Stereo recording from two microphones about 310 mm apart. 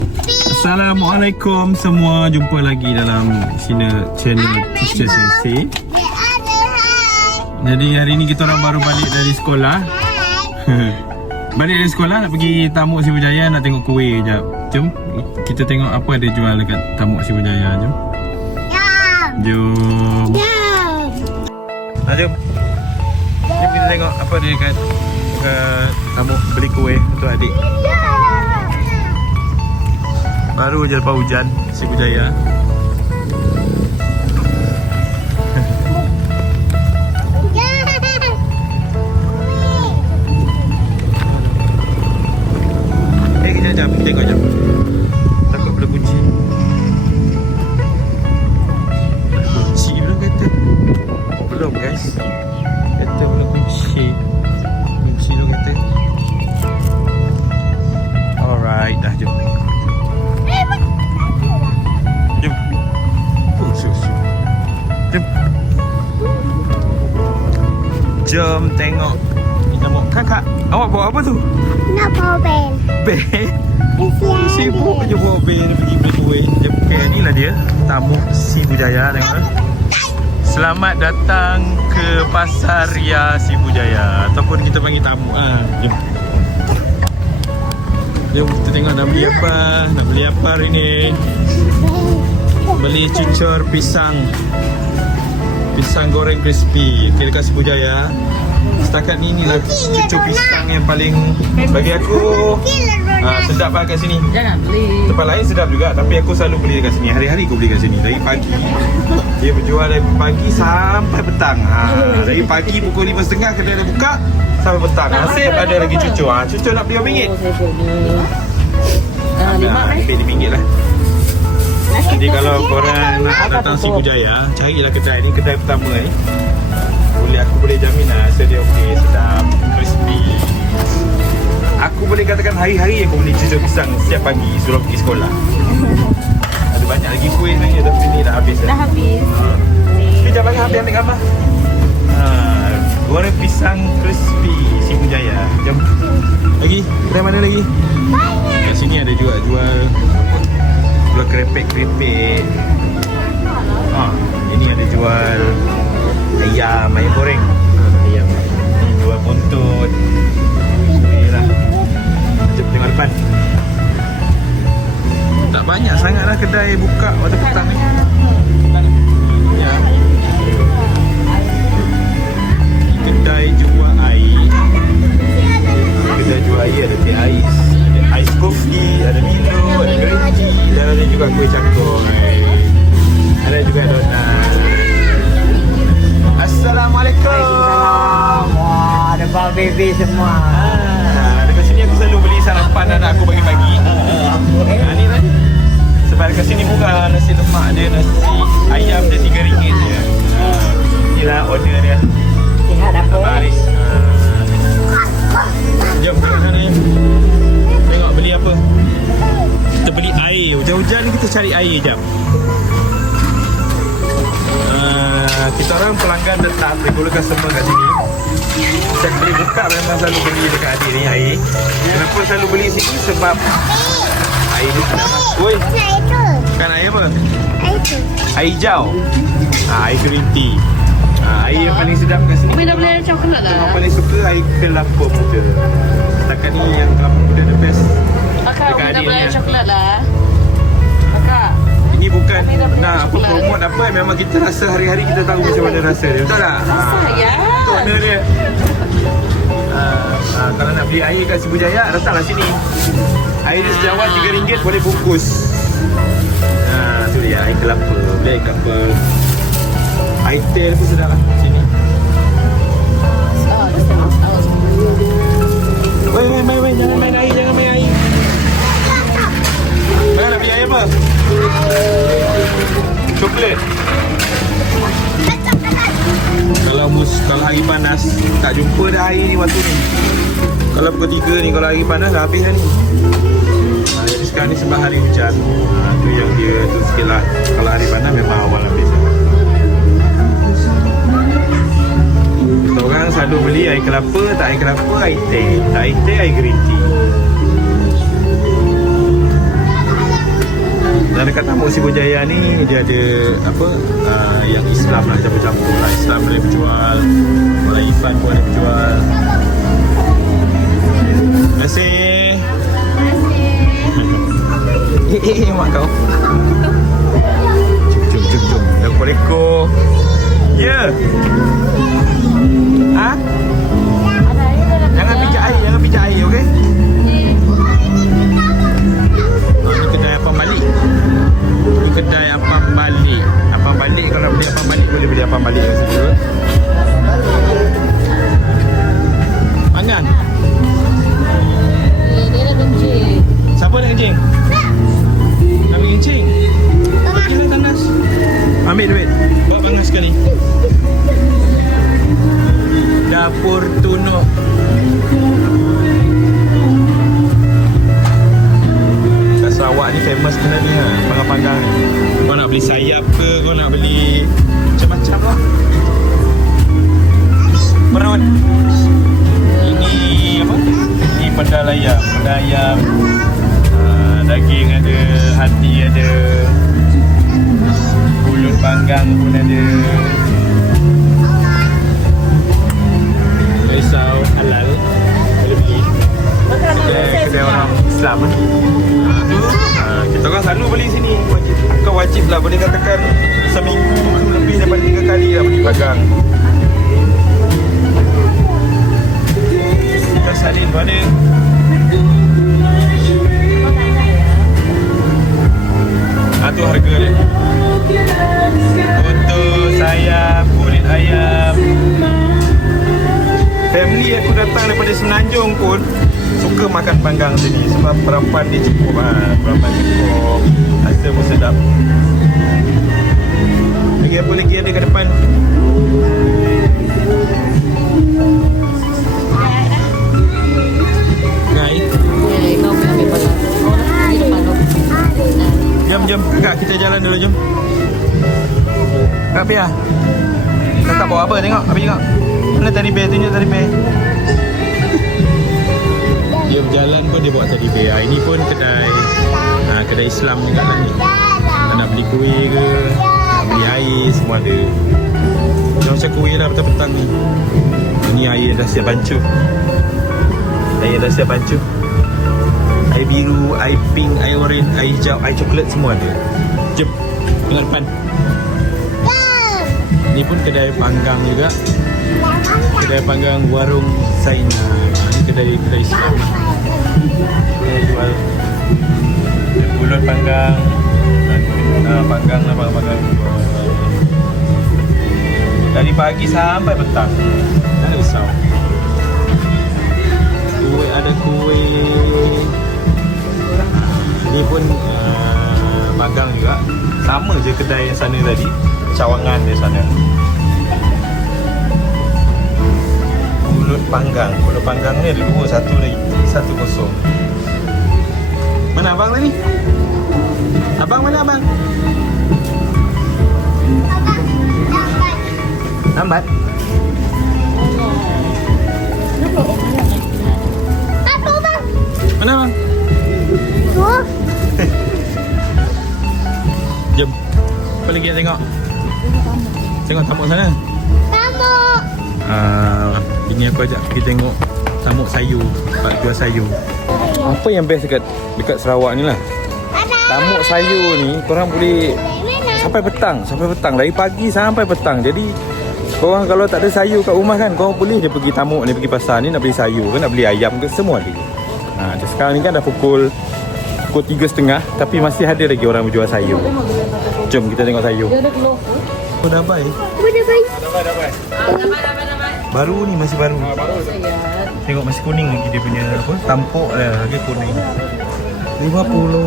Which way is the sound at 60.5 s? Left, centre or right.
Centre.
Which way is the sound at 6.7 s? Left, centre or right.
Centre.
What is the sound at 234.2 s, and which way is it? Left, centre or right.
Speech, centre.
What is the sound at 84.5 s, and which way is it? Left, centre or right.
Speech, centre.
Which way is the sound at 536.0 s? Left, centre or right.
Centre.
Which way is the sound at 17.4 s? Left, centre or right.
Left.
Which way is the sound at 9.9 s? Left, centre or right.
Centre.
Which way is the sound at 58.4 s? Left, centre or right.
Centre.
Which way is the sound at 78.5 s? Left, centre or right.
Centre.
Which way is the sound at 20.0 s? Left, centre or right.
Left.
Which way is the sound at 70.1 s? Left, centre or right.
Centre.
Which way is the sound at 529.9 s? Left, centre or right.
Centre.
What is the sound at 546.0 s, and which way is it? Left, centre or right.
Speech, centre.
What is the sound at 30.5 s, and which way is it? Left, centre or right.
Speech, centre.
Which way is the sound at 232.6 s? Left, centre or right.
Left.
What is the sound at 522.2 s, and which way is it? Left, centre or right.
Speech, centre.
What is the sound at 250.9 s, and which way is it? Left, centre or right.
Speech, centre.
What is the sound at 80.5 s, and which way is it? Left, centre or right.
Speech, centre.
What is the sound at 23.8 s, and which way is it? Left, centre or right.
Speech, centre.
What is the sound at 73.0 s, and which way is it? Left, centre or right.
Speech, centre.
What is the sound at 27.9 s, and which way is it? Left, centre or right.
Music, centre.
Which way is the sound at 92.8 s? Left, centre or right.
Centre.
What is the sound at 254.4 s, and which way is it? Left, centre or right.
Speech, centre.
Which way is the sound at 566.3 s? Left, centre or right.
Centre.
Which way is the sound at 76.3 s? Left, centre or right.
Centre.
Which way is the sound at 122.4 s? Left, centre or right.
Centre.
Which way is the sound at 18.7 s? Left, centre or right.
Centre.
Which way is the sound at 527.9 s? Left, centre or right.
Centre.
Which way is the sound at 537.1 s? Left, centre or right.
Centre.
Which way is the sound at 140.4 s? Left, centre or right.
Centre.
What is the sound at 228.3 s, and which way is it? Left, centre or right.
Speech, centre.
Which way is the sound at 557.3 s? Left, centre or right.
Centre.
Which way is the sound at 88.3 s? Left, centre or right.
Centre.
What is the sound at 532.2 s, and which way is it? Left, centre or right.
Speech, centre.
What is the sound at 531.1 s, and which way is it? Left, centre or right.
Music, centre.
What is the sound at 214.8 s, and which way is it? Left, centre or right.
Music, centre.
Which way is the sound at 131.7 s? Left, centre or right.
Centre.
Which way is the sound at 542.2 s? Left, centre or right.
Centre.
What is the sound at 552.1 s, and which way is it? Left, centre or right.
Speech, centre.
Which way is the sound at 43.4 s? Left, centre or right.
Centre.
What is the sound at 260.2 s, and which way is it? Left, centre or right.
Speech, centre.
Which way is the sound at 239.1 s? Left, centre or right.
Left.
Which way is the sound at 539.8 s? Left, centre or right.
Centre.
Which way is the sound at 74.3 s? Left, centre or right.
Centre.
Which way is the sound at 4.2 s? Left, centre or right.
Centre.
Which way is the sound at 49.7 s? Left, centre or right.
Centre.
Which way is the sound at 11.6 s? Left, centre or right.
Centre.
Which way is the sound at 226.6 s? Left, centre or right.
Centre.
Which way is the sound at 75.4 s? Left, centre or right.
Centre.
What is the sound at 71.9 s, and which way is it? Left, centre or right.
Music, centre.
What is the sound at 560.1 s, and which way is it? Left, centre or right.
Speech, right.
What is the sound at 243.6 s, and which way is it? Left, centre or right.
Speech, centre.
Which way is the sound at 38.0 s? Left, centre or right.
Centre.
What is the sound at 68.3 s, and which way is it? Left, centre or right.
Music, centre.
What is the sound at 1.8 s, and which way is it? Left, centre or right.
Speech, centre.